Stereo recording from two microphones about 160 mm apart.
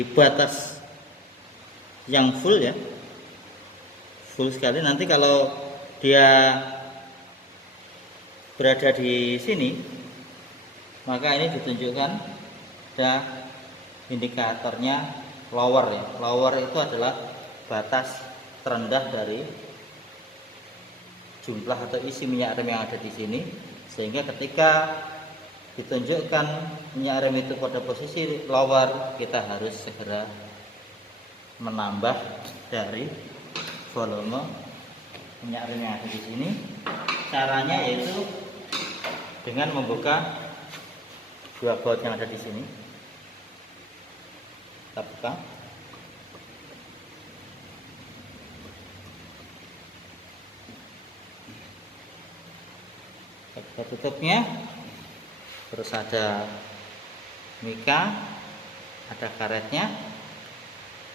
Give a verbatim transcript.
di batas yang full ya, full sekali. Nanti kalau dia berada di sini, maka ini ditunjukkan ada indikatornya lower ya. Lower itu adalah batas terendah dari jumlah atau isi minyak rem yang ada di sini, sehingga ketika ditunjukkan minyak rem itu pada posisi lower, kita harus segera menambah dari volume minyak rem yang ada di sini. Caranya yaitu dengan membuka dua baut yang ada di sini. Kita buka. Kita tutupnya. Terus ada mika, ada karetnya.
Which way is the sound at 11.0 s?
35° left (ahead or behind).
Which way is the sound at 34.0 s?
20° left (ahead or behind).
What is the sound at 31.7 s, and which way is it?
A man's voice, 30° left (ahead or behind).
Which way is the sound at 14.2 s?
30° left (ahead or behind).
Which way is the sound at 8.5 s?
45° left (ahead or behind).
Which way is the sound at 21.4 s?
20° left (ahead or behind).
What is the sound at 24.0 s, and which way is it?
A man's voice, 25° left (ahead or behind).